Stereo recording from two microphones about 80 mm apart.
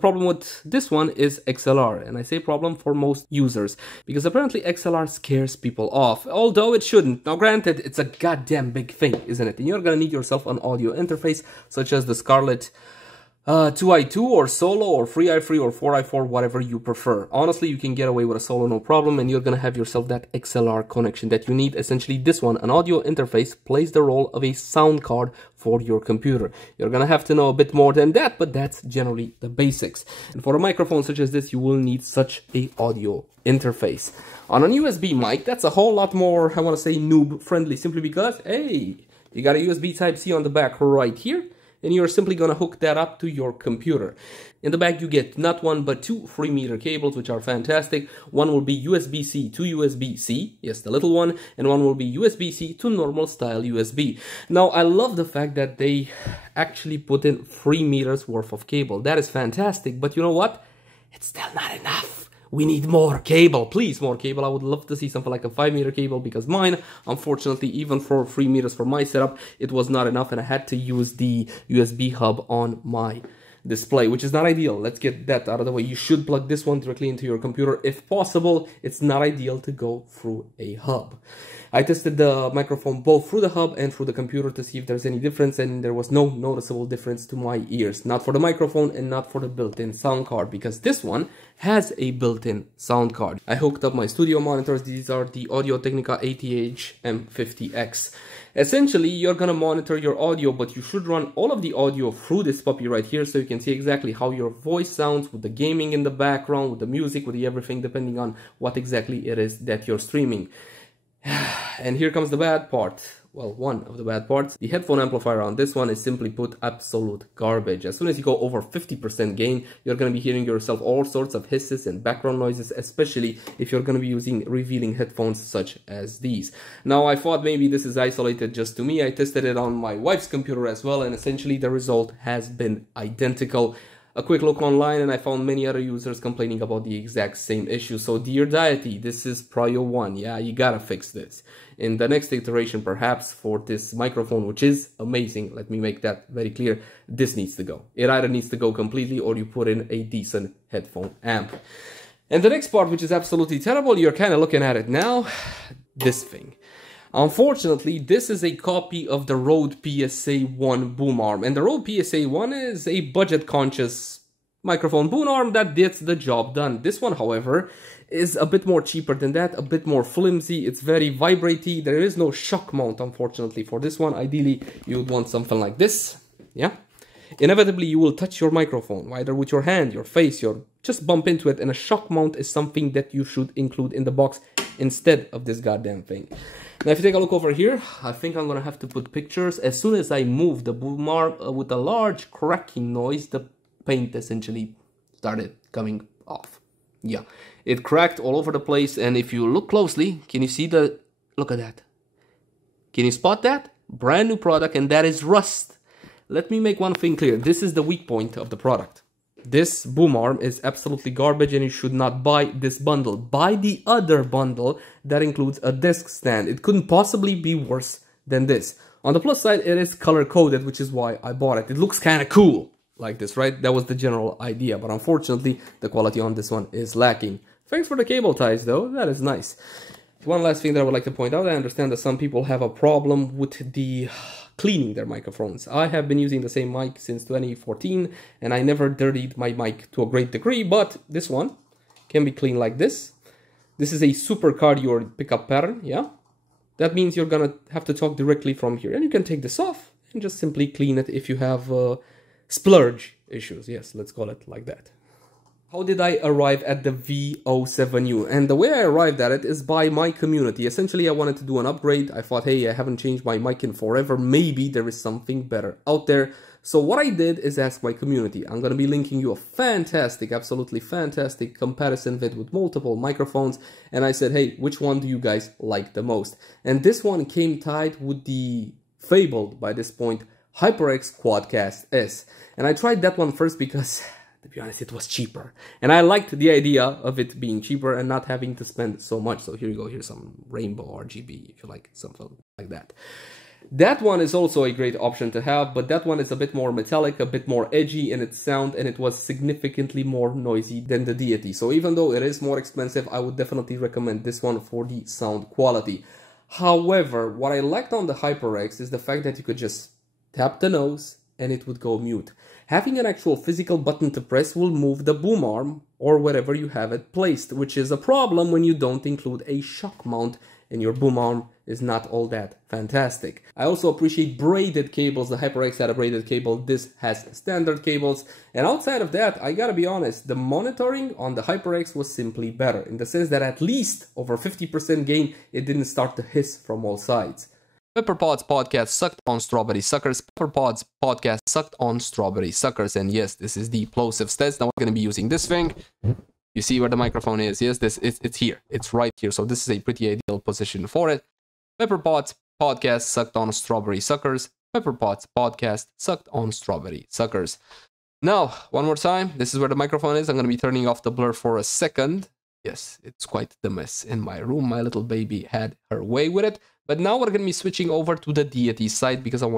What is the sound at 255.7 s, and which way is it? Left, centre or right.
A man's voice, left.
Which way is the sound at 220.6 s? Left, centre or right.
Left.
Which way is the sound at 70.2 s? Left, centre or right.
Left.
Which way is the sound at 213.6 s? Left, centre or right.
Left.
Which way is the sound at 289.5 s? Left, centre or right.
Centre.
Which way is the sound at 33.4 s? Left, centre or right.
Left.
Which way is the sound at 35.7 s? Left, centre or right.
Left.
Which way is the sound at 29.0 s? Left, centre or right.
Left.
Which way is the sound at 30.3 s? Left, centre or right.
Left.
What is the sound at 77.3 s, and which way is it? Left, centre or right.
Speech, left.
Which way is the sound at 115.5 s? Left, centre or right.
Left.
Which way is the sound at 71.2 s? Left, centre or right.
Left.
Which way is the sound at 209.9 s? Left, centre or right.
Left.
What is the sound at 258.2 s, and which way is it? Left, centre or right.
Speech, left.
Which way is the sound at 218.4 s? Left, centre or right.
Left.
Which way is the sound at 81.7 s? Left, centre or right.
Left.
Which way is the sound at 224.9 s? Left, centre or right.
Left.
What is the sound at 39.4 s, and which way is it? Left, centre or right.
Speech, right.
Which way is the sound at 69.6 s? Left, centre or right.
Centre.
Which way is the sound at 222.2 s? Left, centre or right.
Centre.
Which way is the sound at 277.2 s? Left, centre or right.
Left.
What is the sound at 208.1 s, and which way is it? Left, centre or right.
Speech, centre.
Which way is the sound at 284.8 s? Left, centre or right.
Centre.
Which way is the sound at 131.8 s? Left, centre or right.
Centre.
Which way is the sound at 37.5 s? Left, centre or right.
Left.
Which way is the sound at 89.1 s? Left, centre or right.
Left.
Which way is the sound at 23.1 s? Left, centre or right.
Centre.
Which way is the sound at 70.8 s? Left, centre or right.
Centre.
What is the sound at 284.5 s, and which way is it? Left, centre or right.
Speech, left.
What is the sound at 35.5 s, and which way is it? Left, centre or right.
Speech, left.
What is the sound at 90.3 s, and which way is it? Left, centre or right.
Speech, centre.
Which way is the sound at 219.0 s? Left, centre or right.
Left.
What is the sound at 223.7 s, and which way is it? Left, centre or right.
Speech, centre.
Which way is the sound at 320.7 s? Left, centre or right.
Left.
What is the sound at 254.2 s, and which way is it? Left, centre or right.
Speech, centre.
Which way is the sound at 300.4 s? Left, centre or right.
Left.